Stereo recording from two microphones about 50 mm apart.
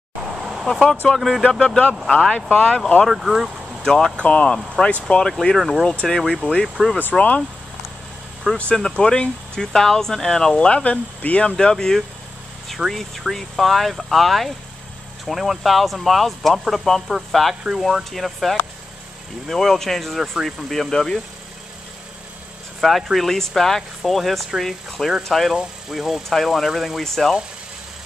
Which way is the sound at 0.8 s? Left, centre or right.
Centre.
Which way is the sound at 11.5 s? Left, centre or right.
Centre.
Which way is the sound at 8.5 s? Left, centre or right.
Centre.